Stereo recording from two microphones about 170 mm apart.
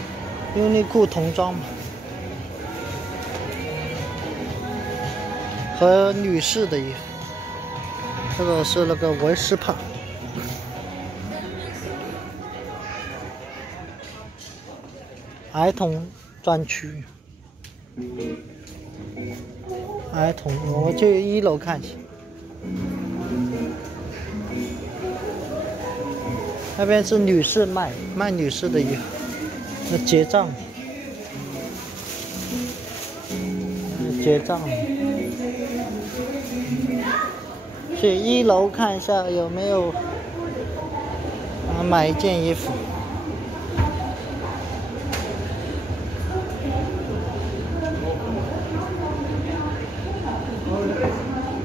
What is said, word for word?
优衣库童装和女士的衣服，这个是那个维斯帕。 儿童专区，儿童，我去一楼看一下。那边是女士卖卖女士的衣服，那结账，结账。去一楼看一下有没有啊买一件衣服。 Oh,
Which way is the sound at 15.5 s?
5° right (ahead or behind).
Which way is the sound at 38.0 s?
5° left (ahead or behind).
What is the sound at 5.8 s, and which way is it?
Speech, centre (ahead or behind).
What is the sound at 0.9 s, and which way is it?
Speech, centre (ahead or behind).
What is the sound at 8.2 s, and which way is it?
Speech, 15° right (ahead or behind).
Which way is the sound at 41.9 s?
Centre (ahead or behind).